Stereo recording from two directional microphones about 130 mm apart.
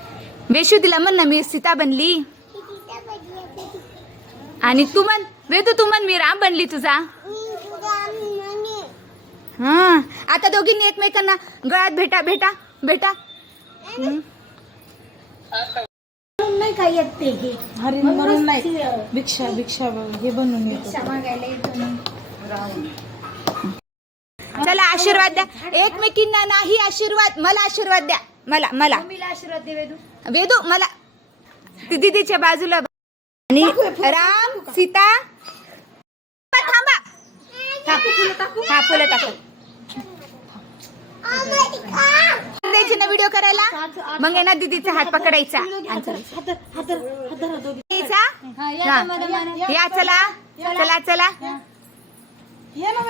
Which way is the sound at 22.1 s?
55° left (ahead or behind).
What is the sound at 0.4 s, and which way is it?
A woman's voice, 15° right (ahead or behind).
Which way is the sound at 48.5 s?
35° right (ahead or behind).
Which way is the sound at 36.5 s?
15° right (ahead or behind).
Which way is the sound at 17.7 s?
20° right (ahead or behind).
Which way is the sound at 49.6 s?
15° right (ahead or behind).